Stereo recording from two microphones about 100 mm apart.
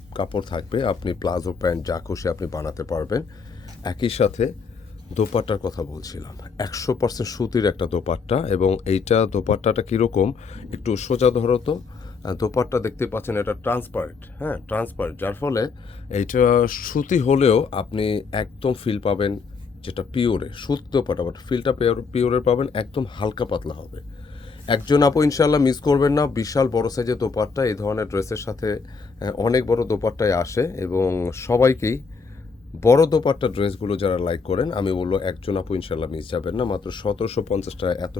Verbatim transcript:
কাপড় থাকবে, আপনি প্লাজো প্যান্ট যা খুশি আপনি বানাতে পারবেন। একই সাথে দোপাট্টার কথা বলছিলাম, একশো পার্সেন্ট সুতির একটা দোপাট্টা, এবং এইটা দোপাট্টাটা কীরকম একটু সোজা ধরো তো, দোপাট্টা দেখতে পাচ্ছেন এটা ট্রান্সপারেন্ট, হ্যাঁ ট্রান্সপারেন্ট, যার ফলে এইটা সুতি হলেও আপনি একদম ফিল পাবেন যেটা পিওরে সুতি দোপাট্টা, বাট ফিলটা পিওর পিওরের পাবেন, একদম হালকা পাতলা হবে। একজন আপু ইনশাল্লাহ মিস করবেন না, বিশাল বড় সাইজের দোপাট্টা, এই ধরনের ড্রেসের সাথে অনেক বড় দোপাট্টায় আসে, এবং সবাইকেই বড় দোপাট্টা ড্রেসগুলো যারা লাইক করেন আমি বলবো একজন আপু ইনশাল্লাহ মিস যাবেন না। মাত্র সতেরোশো পঞ্চাশ টাকা এত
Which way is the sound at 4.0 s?
80° left.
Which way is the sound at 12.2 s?
40° left (ahead or behind).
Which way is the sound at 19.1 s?
65° left (ahead or behind).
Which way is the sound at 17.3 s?
90° left.